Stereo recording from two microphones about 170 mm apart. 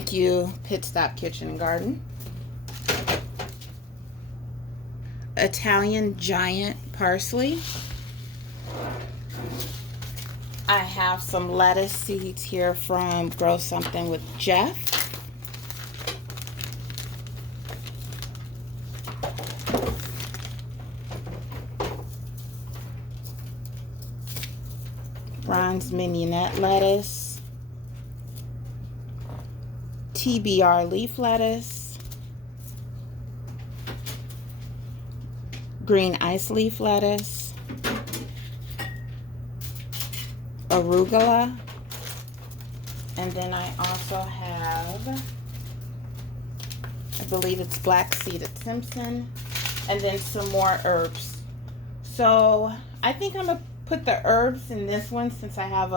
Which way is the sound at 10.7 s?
20° left (ahead or behind).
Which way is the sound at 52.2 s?
40° left (ahead or behind).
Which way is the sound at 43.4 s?
35° left (ahead or behind).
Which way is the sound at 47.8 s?
50° left (ahead or behind).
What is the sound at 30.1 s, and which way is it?
Speech, 45° left (ahead or behind).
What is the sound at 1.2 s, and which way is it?
Speech, 40° left (ahead or behind).